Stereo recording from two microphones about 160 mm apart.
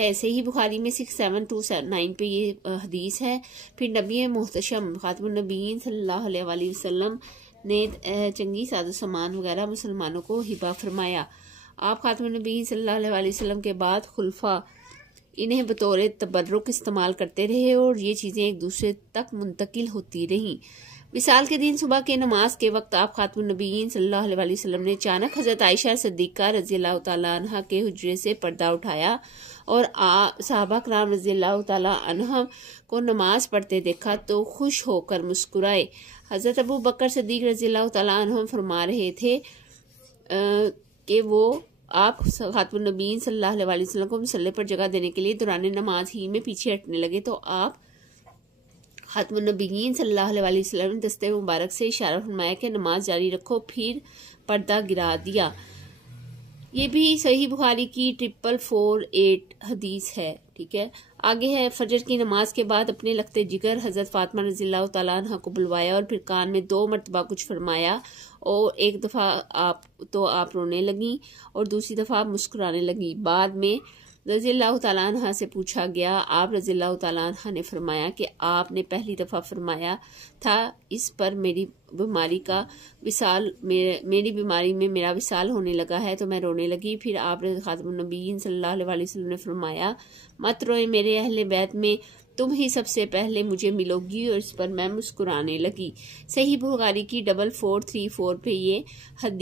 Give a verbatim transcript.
ऐसे ही बुखारी में six seven to nine पे ये हदीस है। फिर नबी मुहतशम खातिमुन नबीयीन सल्लल्लाहु अलैहि वसल्लम ने चंगी सादो सामान वगैरह मुसलमानों को हिबा फरमाया। आप खातिमुन नबीयीन सल्लल्लाहु अलैहि वसल्लम के बाद खुलफा इन्हें बतौर तबर्रुक इस्तेमाल करते रहे और ये चीज़ें एक दूसरे तक मुंतकिल होती रहीं। मिसाल के दिन सुबह के नमाज के वक्त आप खातिमुन नबीयीन सल्लल्लाहु अलैहि वसल्लम ने अचानक हजरत आयशा सिद्दीक़ा रज़ियल्लाहु तआला अन्हा के हुज्रे से पर्दा उठाया और सहाबा कराम रज़ियल्लाहु तआला अन्हुम को नमाज पढ़ते देखा तो खुश होकर मुस्कुराए। हजरत अबू बकर सिद्दीक़ रज़ियल्लाहु तआला अन्हुम फरमा रहे थे कि वो आप खातिमुन नबीयीन सल्लल्लाहु अलैहि वसल्लम को मुसल्ले पर जगह देने के लिए दौरान नमाज ही में पीछे हटने लगे तो आप खातिमुन नबीयीन सल्लल्लाहु अलैहि वसल्लम ने दस्ते मुबारक से इशारा फरमाया कि नमाज जारी रखो, फिर पर्दा गिरा दिया। ये भी सही बुखारी की ट्रिपल फोर एट हदीस है। ठीक है, आगे है फजर की नमाज के बाद अपने लखते जिगर हजरत फातिमा रज़ियल्लाहु तआला अन्हा को बुलवाया और फिर कान में दो मरतबा कुछ फरमाया और एक दफ़ा आप तो आप रोने लगी और दूसरी दफ़ा आप मुस्कुराने लगी। बाद में रज़ियल्लाहु तआला अन्हा से पूछा गया, आप रज़ियल्लाहु तआला अन्हा ने फरमाया कि आपने पहली दफ़ा फरमाया था इस पर मेरी बीमारी का विसाल मेरे मेरी बीमारी में मेरा विसाल होने लगा है तो मैं रोने लगी। फिर आप खातिमुन नबीयीन सल्लल्लाहु अलैहि वसल्लम ने फरमाया, मत रोए, मेरे अहले बैत में तुम ही सबसे पहले मुझे मिलोगी, और इस पर मैं मुस्कुराने लगी। सही बुखारी की डबल फोर थ्री फोर पे ये हदीस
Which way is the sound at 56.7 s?
40° right (ahead or behind).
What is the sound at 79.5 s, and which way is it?
A woman's voice, 35° right (ahead or behind).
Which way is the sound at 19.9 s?
45° right (ahead or behind).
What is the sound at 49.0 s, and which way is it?
A woman's voice, 50° right (ahead or behind).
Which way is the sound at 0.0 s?
50° right (ahead or behind).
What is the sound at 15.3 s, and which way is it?
A woman's voice, 50° right (ahead or behind).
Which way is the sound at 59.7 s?
45° right (ahead or behind).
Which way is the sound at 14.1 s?
30° right (ahead or behind).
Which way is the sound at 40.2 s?
45° right (ahead or behind).